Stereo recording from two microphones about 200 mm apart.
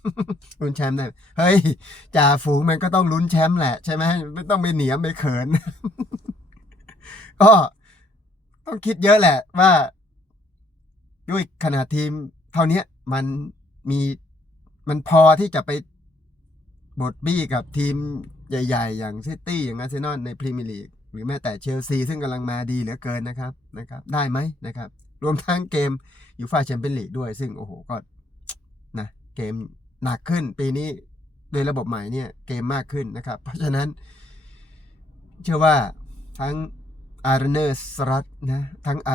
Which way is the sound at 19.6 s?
5° left (ahead or behind).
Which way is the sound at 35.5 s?
5° left (ahead or behind).